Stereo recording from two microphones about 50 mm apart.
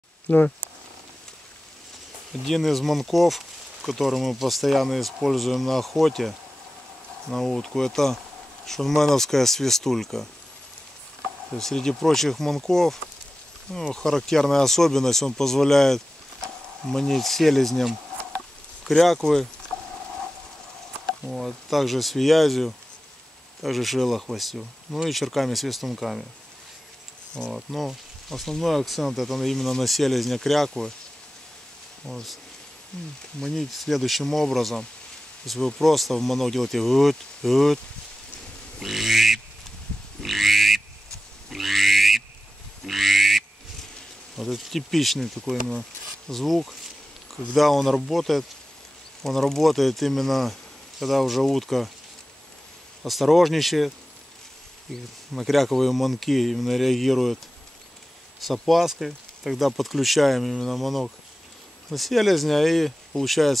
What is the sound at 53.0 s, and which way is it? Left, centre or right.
Speech, centre.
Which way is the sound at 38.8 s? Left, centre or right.
Centre.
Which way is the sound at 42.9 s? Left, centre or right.
Centre.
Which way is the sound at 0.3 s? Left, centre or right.
Left.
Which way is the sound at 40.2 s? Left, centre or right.
Centre.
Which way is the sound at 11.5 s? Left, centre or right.
Centre.